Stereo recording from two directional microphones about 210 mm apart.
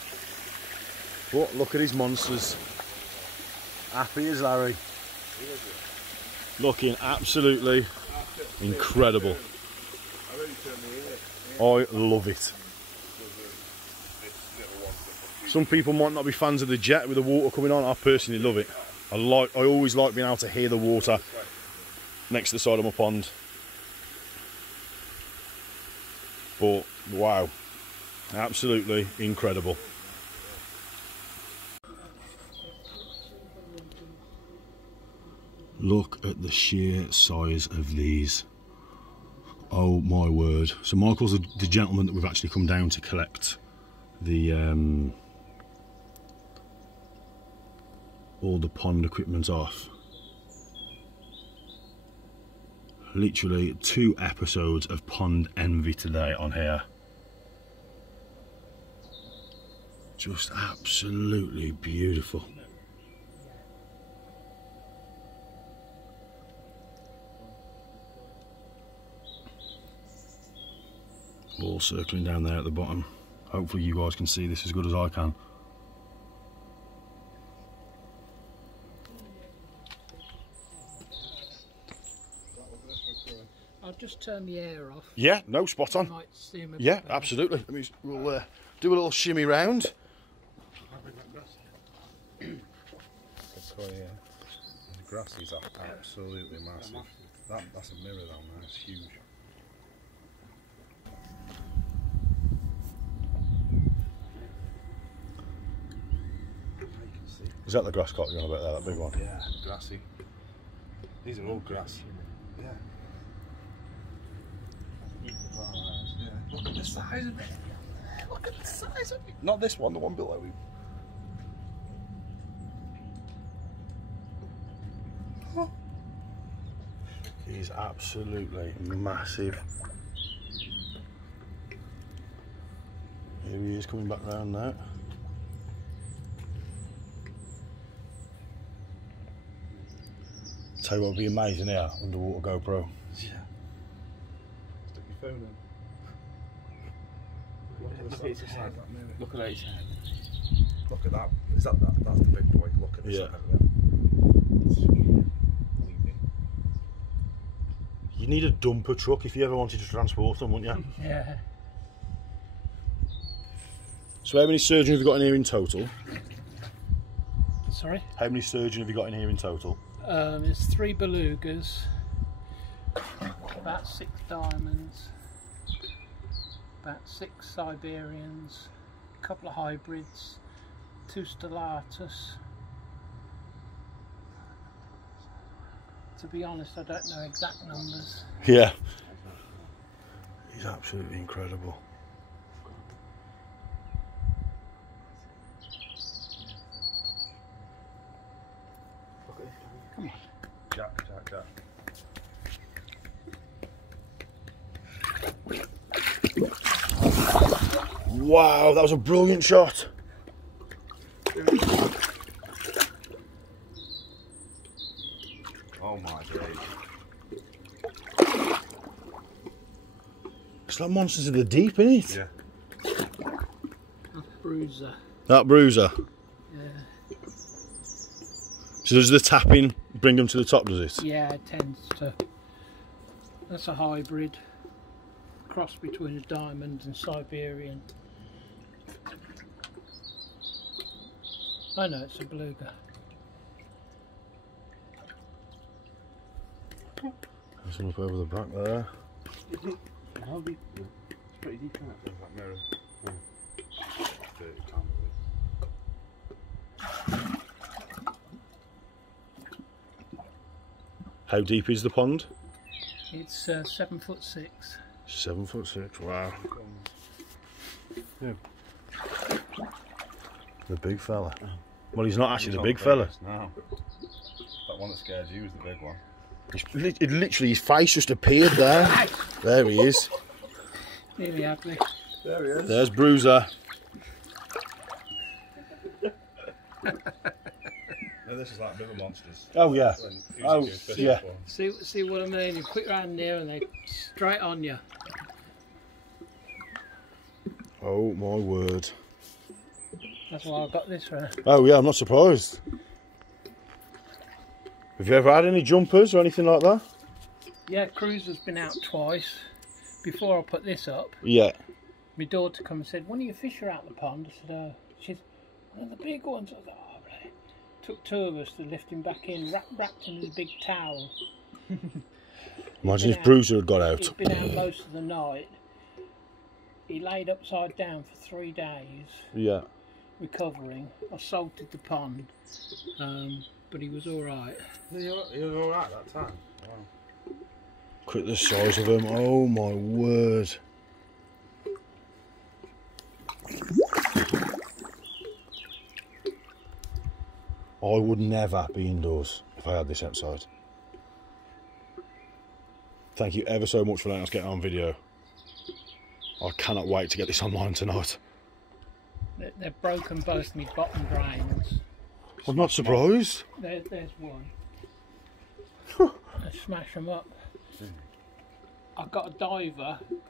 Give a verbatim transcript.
But look at his monsters. Happy as Larry. Looking absolutely incredible. I love it. Some people might not be fans of the jet with the water coming on. I personally love it. I like. I always like being able to hear the water next to the side of my pond. But wow, absolutely incredible. Look at the sheer size of these. Oh my word. So Michael's the, the gentleman that we've actually come down to collect the um, all the pond equipment off. Literally two episodes of pond envy today on here. Just absolutely beautiful. All circling down there at the bottom. Hopefully you guys can see this as good as I can. I'll just turn the air off. Yeah, no, spot on. Might see him a yeah, bit absolutely. Let me, we'll uh, do a little shimmy round. The grasses are absolutely massive. That, that's a mirror down there, it's huge. Is that the grass cot you're on about there, that big one? Yeah, grassy. These are all grass. Yeah. Look at the size of it. Look at the size of it. Not this one, the one below him. Oh. He's absolutely massive. Here he is coming back round now. Tell you what would be amazing here, underwater GoPro. Yeah. Stick your phone in. Look at, look, at his head. Look at his head. Look at that. Is that that? That's the big boy. Look at this. Yeah. You need a dumper truck if you ever wanted to transport them, wouldn't you? Yeah. So how many surgeons have you got in here in total? Sorry? How many surgeons have you got in here in total? Um, it's three belugas, about six diamonds, about six Siberians, a couple of hybrids, two stellatus. To be honest, I don't know exact numbers. Yeah. He's absolutely incredible. Come on. Jack, Jack, Jack. Wow, that was a brilliant shot. Oh my days. It's like Monsters of the Deep, isn't it? Yeah. That bruiser. That bruiser? Yeah. So does the tapping bring them to the top, does it? Yeah, it tends to. That's a hybrid. Cross between a diamond and Siberian. I know it's a beluga. There's one up over the back there. Is it? How deep? It's pretty deep, isn't it? That mirror. Yeah. thirty pounds. How deep is the pond? It's uh, seven foot six. Seven foot six. Wow. Yeah. The big fella. Well, he's not actually he's the big fella. No. That one that scared you was the big one. Li it literally, his face just appeared there. There he is. Nearly ugly. There he is. There's Bruiser. No, this is like bigger monsters. Oh yeah. Oh yeah. See, see what I mean? You put your hand there and they straight on you. Oh my word. That's why I've got this for. Oh yeah, I'm not surprised. Have you ever had any jumpers or anything like that? Yeah, Cruiser's been out twice. Before I put this up, yeah, my daughter come and said, "One of your fish are out in the pond." I said, "Oh," she said, "One of the big ones." I said, "Oh, really?" Took two of us to lift him back in, wrapped, wrapped him in a big towel. Imagine if out, Bruiser had got out. He'd been out most of the night. He laid upside down for three days. Yeah. Recovering. I salted the pond, um, but he was all right. He was all right that time. Wow. Look at the size of him. Oh my word. I would never be indoors if I had this outside. Thank you ever so much for letting us get it on video. I cannot wait to get this online tonight. They've broken both my bottom drains. I'm not surprised. There, there's one. I smash them up. I've got a diver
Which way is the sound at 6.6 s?
30° right (ahead or behind).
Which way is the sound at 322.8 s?
20° right (ahead or behind).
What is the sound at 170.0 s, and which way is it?
Speech, 50° left (ahead or behind).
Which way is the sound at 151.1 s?
50° right (ahead or behind).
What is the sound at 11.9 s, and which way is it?
Speech, 20° right (ahead or behind).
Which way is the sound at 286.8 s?
50° left (ahead or behind).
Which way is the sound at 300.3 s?
35° left (ahead or behind).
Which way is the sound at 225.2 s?
40° right (ahead or behind).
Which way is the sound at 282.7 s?
25° right (ahead or behind).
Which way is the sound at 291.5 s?
50° left (ahead or behind).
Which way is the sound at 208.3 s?
35° right (ahead or behind).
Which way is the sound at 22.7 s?
Centre (ahead or behind).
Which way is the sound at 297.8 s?
15° right (ahead or behind).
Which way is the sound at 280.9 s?
55° left (ahead or behind).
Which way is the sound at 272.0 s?
5° right (ahead or behind).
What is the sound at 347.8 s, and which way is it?
A man's voice, 10° right (ahead or behind).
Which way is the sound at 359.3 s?
45° left (ahead or behind).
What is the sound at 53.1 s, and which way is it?
Speech, 20° right (ahead or behind).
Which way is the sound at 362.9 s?
5° right (ahead or behind).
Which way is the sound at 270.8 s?
15° right (ahead or behind).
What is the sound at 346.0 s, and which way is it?
Drip, 45° left (ahead or behind).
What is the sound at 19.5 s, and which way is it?
Speech, 15° left (ahead or behind).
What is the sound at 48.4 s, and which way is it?
Speech, 10° right (ahead or behind).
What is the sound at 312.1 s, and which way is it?
A woman's voice, 55° left (ahead or behind).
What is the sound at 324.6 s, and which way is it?
Speech, 30° left (ahead or behind).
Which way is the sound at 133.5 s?
20° right (ahead or behind).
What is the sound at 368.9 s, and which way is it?
Speech, 25° left (ahead or behind).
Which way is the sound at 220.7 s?
35° right (ahead or behind).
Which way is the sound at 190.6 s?
10° left (ahead or behind).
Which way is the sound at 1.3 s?
10° right (ahead or behind).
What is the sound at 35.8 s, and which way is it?
Speech, 20° right (ahead or behind).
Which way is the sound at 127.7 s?
15° right (ahead or behind).